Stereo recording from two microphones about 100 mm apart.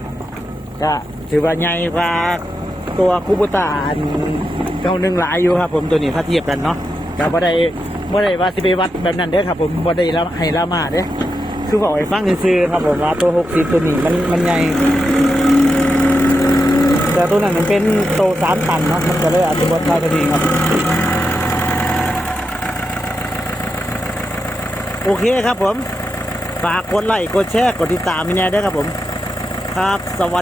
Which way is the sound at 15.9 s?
15° left (ahead or behind).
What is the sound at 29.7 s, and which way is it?
Speech, centre (ahead or behind).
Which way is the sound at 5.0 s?
30° left (ahead or behind).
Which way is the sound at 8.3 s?
55° left (ahead or behind).